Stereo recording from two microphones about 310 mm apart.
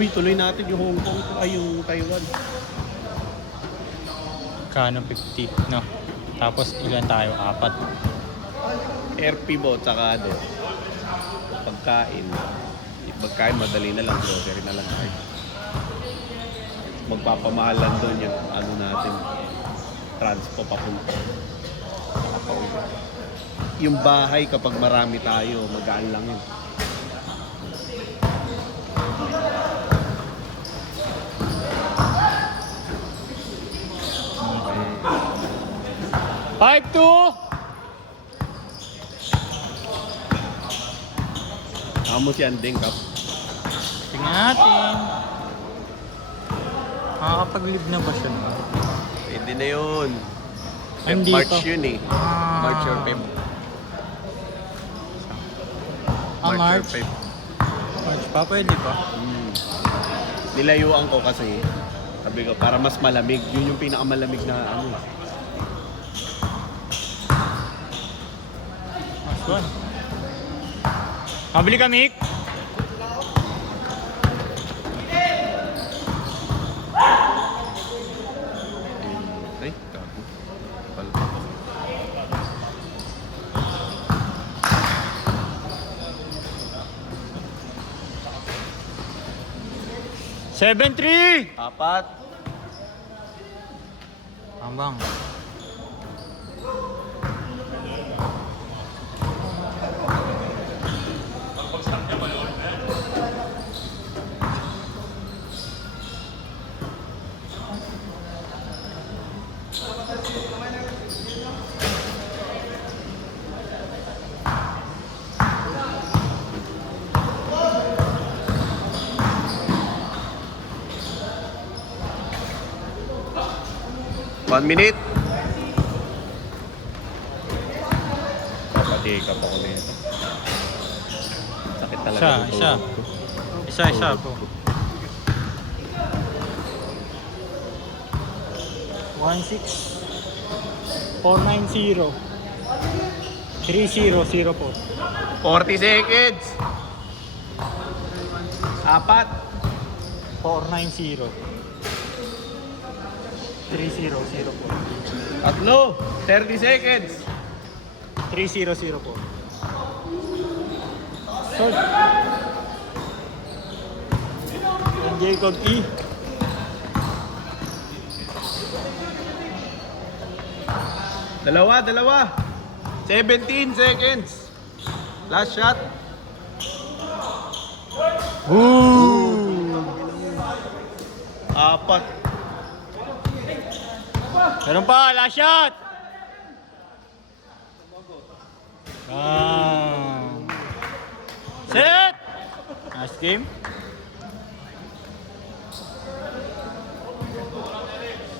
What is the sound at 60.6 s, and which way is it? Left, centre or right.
Speech, left.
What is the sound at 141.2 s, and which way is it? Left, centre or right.
Speech, right.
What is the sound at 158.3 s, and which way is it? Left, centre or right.
Speech, centre.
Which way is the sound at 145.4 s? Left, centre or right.
Centre.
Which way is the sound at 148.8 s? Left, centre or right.
Left.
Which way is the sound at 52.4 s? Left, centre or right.
Centre.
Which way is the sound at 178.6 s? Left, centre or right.
Centre.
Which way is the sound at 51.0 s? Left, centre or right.
Centre.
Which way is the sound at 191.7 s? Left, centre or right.
Centre.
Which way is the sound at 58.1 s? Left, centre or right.
Centre.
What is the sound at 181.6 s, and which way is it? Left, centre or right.
Basketball bounce, left.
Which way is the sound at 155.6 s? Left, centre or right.
Left.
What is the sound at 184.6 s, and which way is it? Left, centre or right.
A man's voice, centre.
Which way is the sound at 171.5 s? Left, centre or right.
Left.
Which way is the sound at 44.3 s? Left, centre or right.
Centre.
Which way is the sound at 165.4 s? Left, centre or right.
Centre.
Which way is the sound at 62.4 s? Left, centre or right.
Left.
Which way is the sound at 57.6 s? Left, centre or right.
Centre.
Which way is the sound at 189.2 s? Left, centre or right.
Centre.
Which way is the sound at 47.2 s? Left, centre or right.
Centre.